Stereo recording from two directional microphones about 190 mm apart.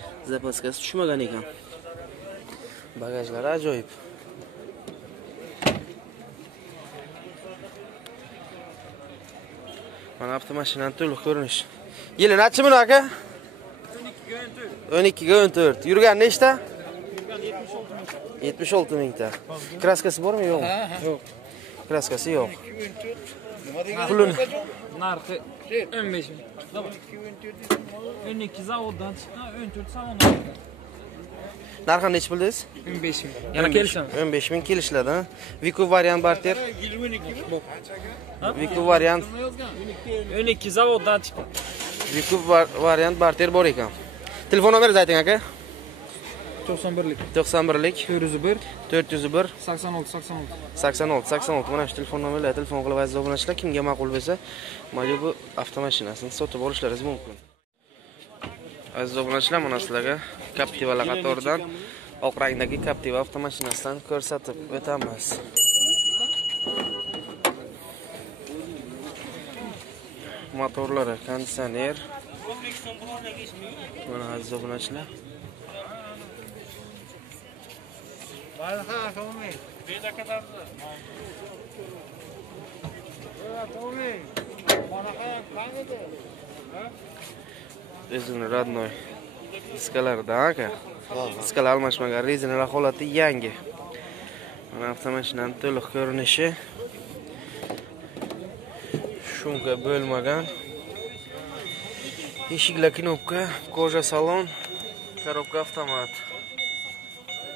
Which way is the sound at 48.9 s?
Centre (ahead or behind).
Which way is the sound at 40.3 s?
35° right (ahead or behind).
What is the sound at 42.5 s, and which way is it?
A man's voice, centre (ahead or behind).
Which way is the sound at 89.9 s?
Centre (ahead or behind).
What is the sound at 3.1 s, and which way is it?
Speech, 5° right (ahead or behind).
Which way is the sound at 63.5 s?
Centre (ahead or behind).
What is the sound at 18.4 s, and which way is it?
Speech, 5° right (ahead or behind).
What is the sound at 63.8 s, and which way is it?
Speech, 15° left (ahead or behind).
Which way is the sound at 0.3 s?
30° right (ahead or behind).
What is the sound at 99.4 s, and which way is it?
Speech, 5° left (ahead or behind).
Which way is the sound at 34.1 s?
5° left (ahead or behind).